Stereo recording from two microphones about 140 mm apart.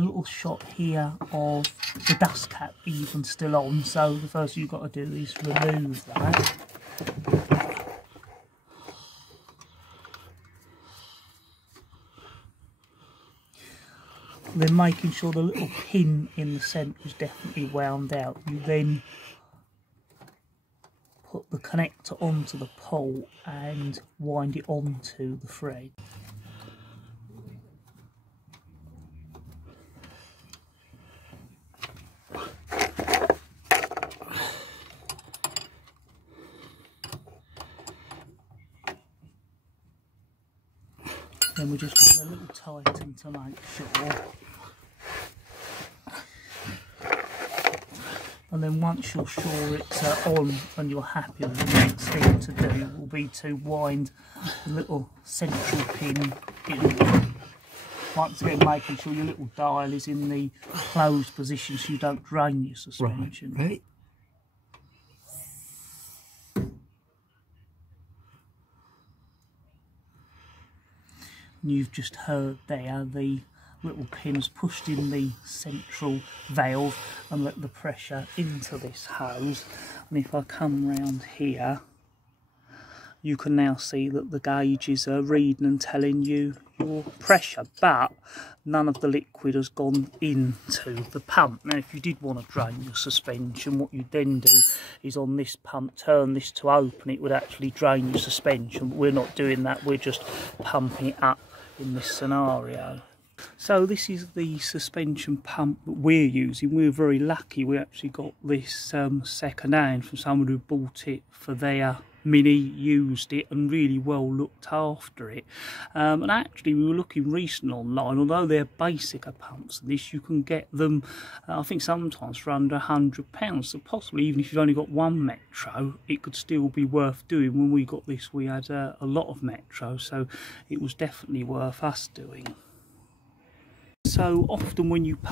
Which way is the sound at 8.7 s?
45° right (ahead or behind).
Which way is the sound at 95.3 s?
10° right (ahead or behind).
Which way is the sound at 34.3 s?
45° right (ahead or behind).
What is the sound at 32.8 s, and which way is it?
Zipper, 15° right (ahead or behind).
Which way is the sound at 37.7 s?
50° right (ahead or behind).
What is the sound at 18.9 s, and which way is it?
Speech, 55° right (ahead or behind).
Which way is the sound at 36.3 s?
45° right (ahead or behind).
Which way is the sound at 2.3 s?
5° left (ahead or behind).